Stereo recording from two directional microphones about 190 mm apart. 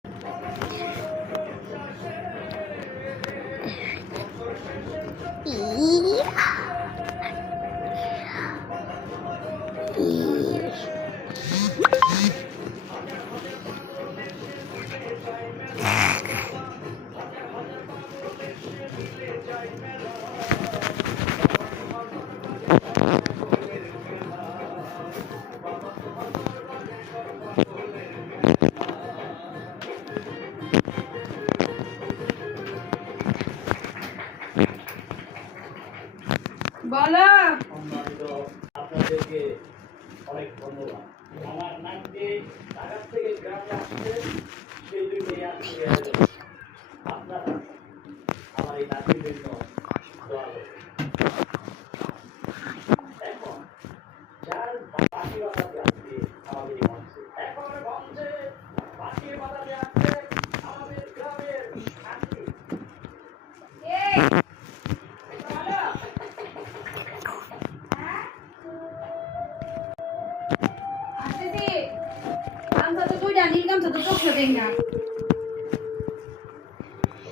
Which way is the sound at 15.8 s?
5° right (ahead or behind).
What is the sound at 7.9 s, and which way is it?
Music, centre (ahead or behind).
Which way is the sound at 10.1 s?
Centre (ahead or behind).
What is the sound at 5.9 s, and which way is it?
Music, 25° right (ahead or behind).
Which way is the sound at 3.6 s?
5° right (ahead or behind).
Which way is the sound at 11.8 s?
5° right (ahead or behind).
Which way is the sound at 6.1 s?
Centre (ahead or behind).